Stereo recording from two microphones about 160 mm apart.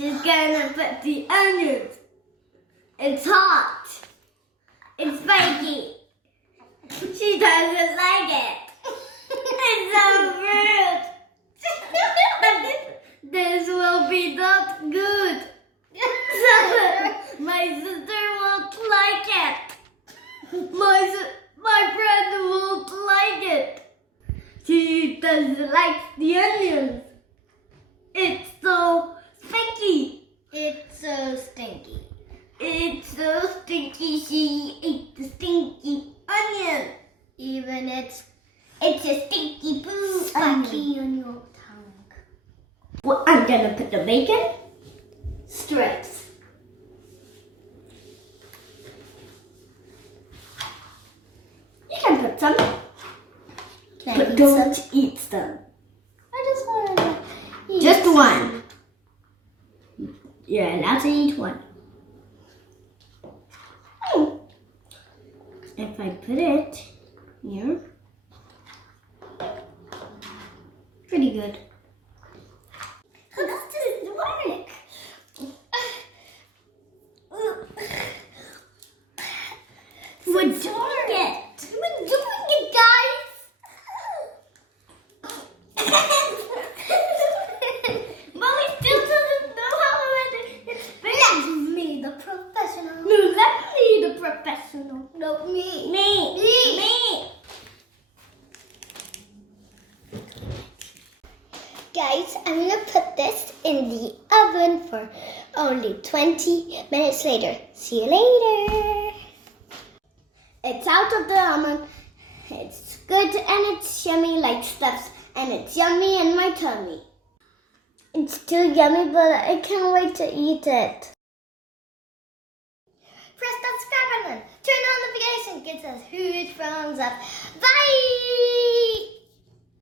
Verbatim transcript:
It's gonna put the onions. It's hot. It's spiky. She doesn't like it. It's so rude. This will be not good. My sister won't like it. My my friend won't like it. She doesn't like the onions. It's so stinky. It's so stinky. It's so stinky. She ate the stinky onion. Even it's it's a stinky poo spiky on your tongue. Well, I'm gonna put the bacon strips. You can put some, can but don't some? eat them. I just want to eat Just some. one. You're allowed to eat one. Oh. If I put it here, pretty good. How does this work? We're doing it. We're doing it, guys. Mommy still doesn't know how it's finished. Let me, the professional. No, let me, the professional. No, me. Me. Me. Me. Guys, I'm going to put this in the oven for only twenty minutes later. See you later. It's out of the oven. It's good and it's yummy like stuffs. And it's yummy in my tummy. It's still yummy, but I can't wait to eat it. Press that subscribe button. Turn on notifications. Get us huge thumbs up. Bye!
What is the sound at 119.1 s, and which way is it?
A child's voice, 20° left (ahead or behind).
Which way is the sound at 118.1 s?
20° left (ahead or behind).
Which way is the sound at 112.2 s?
20° right (ahead or behind).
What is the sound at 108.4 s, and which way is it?
Child singing, 15° left (ahead or behind).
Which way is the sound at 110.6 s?
20° right (ahead or behind).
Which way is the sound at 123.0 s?
15° left (ahead or behind).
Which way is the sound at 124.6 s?
15° left (ahead or behind).